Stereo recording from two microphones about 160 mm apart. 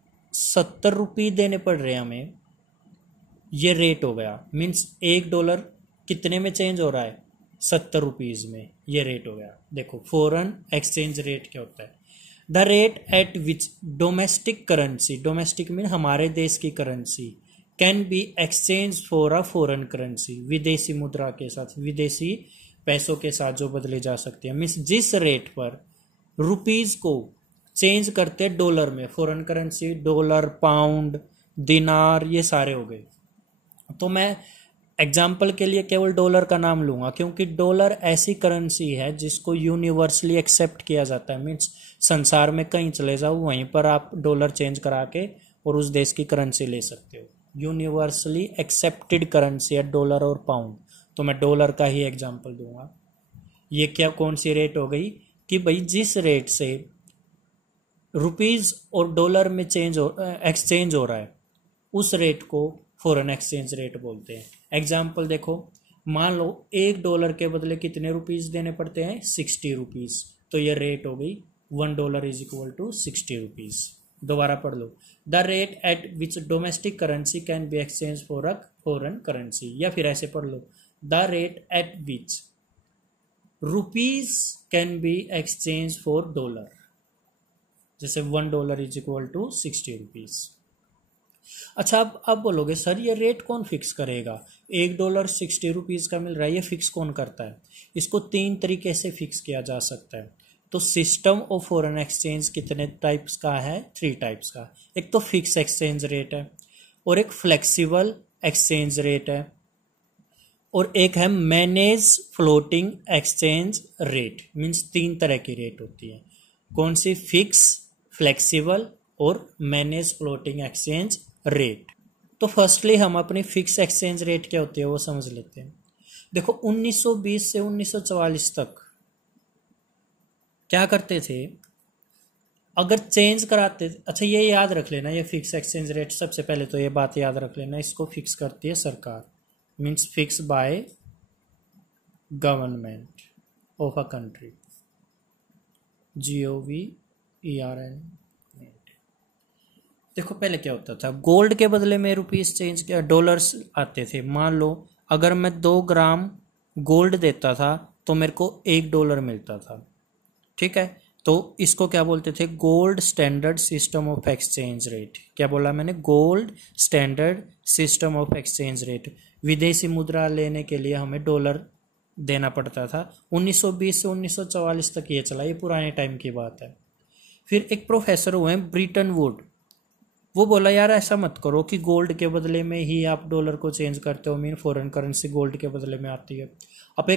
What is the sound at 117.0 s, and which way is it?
Speech, 50° right (ahead or behind).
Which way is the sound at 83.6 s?
60° right (ahead or behind).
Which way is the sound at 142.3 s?
55° right (ahead or behind).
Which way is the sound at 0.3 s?
55° right (ahead or behind).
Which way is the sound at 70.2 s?
55° right (ahead or behind).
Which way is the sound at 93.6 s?
50° right (ahead or behind).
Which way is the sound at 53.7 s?
55° right (ahead or behind).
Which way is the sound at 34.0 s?
55° right (ahead or behind).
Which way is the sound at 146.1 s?
55° right (ahead or behind).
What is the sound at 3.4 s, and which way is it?
Speech, 50° right (ahead or behind).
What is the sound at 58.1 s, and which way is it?
Speech, 50° right (ahead or behind).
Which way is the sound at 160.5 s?
65° right (ahead or behind).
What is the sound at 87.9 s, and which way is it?
Speech, 60° right (ahead or behind).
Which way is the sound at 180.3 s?
65° right (ahead or behind).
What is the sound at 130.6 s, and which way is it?
Speech, 65° right (ahead or behind).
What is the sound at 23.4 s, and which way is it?
Speech, 50° right (ahead or behind).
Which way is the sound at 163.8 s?
65° right (ahead or behind).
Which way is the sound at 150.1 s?
65° right (ahead or behind).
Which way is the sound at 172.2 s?
70° right (ahead or behind).